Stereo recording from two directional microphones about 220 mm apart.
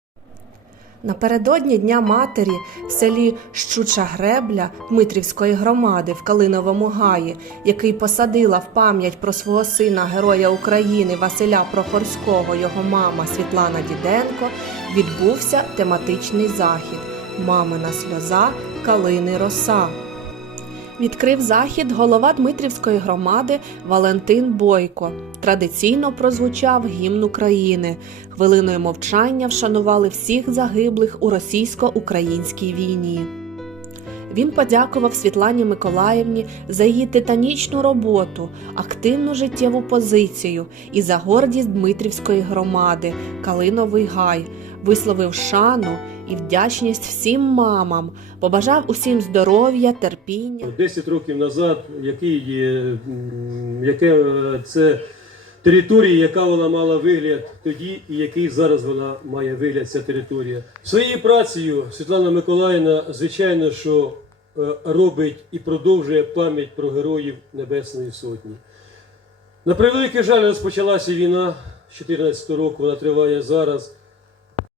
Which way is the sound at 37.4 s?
30° right (ahead or behind).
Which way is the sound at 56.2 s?
65° right (ahead or behind).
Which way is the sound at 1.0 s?
40° right (ahead or behind).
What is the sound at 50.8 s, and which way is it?
Speech, 60° right (ahead or behind).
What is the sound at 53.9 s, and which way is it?
Speech, 65° right (ahead or behind).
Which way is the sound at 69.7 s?
60° right (ahead or behind).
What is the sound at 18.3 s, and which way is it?
Speech, 40° right (ahead or behind).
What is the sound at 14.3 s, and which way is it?
Speech, centre (ahead or behind).